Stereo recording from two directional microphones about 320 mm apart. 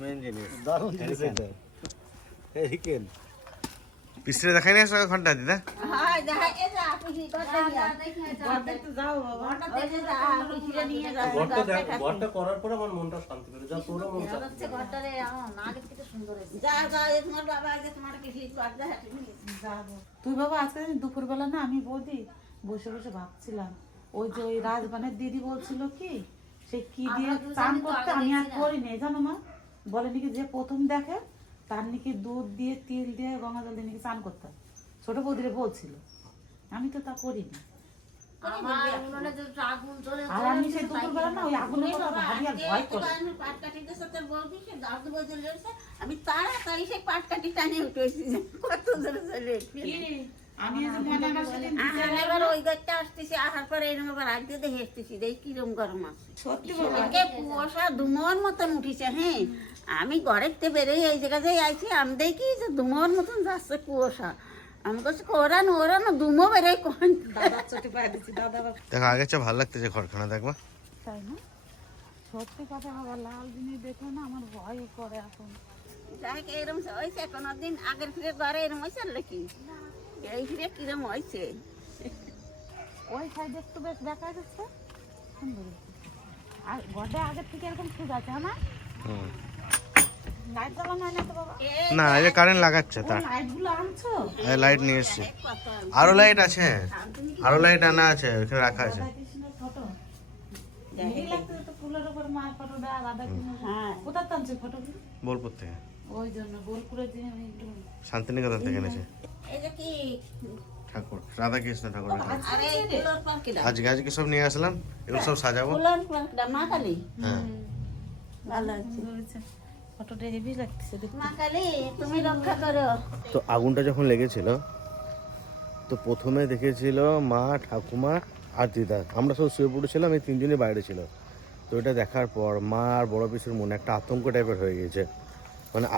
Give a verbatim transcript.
main জিনিস দারুণ জিনিস এটা হ্যারিকেন পিছনে দেখাই না সব ঘন্টা দিদা হ্যাঁ দেখা এ যা পিছি করতে যা দেখতে তো যাও বাবা ঘন্টা দেখে যা পিছিয়ে নিয়ে যা ঘন্টা দেখ ঘন্টা করার পরে আমার মনটা শান্তি পেল যা তোর মন শান্তি ঘন্টা রে না দেখতে তো সুন্দর হয়েছে যা যা এই তোমার বাবা আগে তোমার পিছি করতে হাঁটি যাবো তুই বাবা আজকে দুপুর বেলা না আমি বৌদি বসে বসে ভাবছিলাম ওই যে ওই রাজবানের দিদি বলছিল কি সে কি দিয়ে চান করতে আমি আর করি না জানো মা বলে নাকি যে প্রথম দেখে তার নাকি দুধ দিয়ে তিল দিয়ে গঙ্গা জল দিয়ে নাকি চান করতে ছোট বৌদিরে বলছিল আমি তো তা করিনি আর আমি সেই দুপুরবেলা না ওই আগুনের কথা ভাবি আর ভয় করে পাট কাটিতে সাথে বলবি সে দাদু বলে রয়েছে আমি তাড়াতাড়ি সেই পাট কাটি টানে উঠেছি কত জোরে চলে আমি এই যে মনে করছিলাম এবার ওই গাছটা আসতেছি আসার পরে এরকম আবার আগ দিয়ে দেখে আসতেছি দেখ কিরম গরম আছে সত্যি বলতে কুয়াশা ধুমোর মতন উঠিছে হ্যাঁ আমি ঘরেতে বেরিয়ে এই জায়গায় আইছি আমি দেখি যে ধুমোর মতন যাচ্ছে কুয়াশা আমি বলছি ওরানো ওরানো ধুমো বেরোয় কোন দাদা চটি পায়ে দিচ্ছি দাদা দেখো আগে চা ভালো লাগতেছে ঘরখানা দেখবা তাই না সত্যি কথা বাবা লাল জিনিস দেখলে না আমার ভয় করে এখন যাই এরকম হয়েছে কোনোদিন আগের ফিরে ঘরে এরকম হয়েছে নাকি এই ফিরে কিরম হয়েছে ওই সাইড একটু বেশ দেখা যাচ্ছে সুন্দর আর ঘরে আগের থেকে এরকম ঠিক আছে না হুম লাইট জ্বালানো হয় না তো বাবা না এই যে কারেন্ট লাগাচ্ছে তা লাইটগুলো আনছো এই লাইট নিয়ে এসেছি আরো লাইট আছে আরো লাইট আনা আছে ওখানে রাখা আছে ফটো দেখি লাগছে তো ফুলের উপর মার ফটোটা রাধা কৃষ্ণ হ্যাঁ কোথা টানছে ফটোগুলো বোলপুর থেকে ওই জন্য বোলপুরের দিনে আমি একটু শান্তিনিকেতন থেকে এনেছে এই যে কি ঠাকুর রাধা কৃষ্ণ ঠাকুর আরে ফুলের পার্কটা আজকে আজকে সব নিয়ে আসলাম এগুলো সব সাজাবো ফুলের পার্কটা মা কালী হ্যাঁ ভালো আছে ফটোটা হেভি লাগছে মা কালী তুমি রক্ষা করো তো আগুনটা যখন লেগেছিল তো প্রথমে দেখেছিল মা ঠাকুমা আর দিদা আমরা সব শুয়ে পড়েছিলাম এই তিনজনই বাইরে ছিল তো এটা দেখার পর মা আর বড় পিসের মনে একটা আতঙ্ক টাইপের হয়ে গেছে মানে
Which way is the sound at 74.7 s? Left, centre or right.
Centre.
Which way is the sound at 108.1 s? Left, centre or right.
Centre.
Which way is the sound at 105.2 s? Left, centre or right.
Centre.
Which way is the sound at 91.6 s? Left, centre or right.
Left.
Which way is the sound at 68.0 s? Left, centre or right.
Left.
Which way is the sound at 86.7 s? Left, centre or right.
Centre.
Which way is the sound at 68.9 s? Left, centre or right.
Centre.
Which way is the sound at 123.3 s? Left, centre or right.
Centre.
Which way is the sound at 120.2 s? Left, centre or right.
Centre.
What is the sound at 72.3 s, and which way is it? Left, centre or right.
Speech, centre.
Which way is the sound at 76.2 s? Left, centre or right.
Centre.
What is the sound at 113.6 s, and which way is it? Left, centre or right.
A man's voice, centre.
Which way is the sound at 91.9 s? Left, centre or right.
Centre.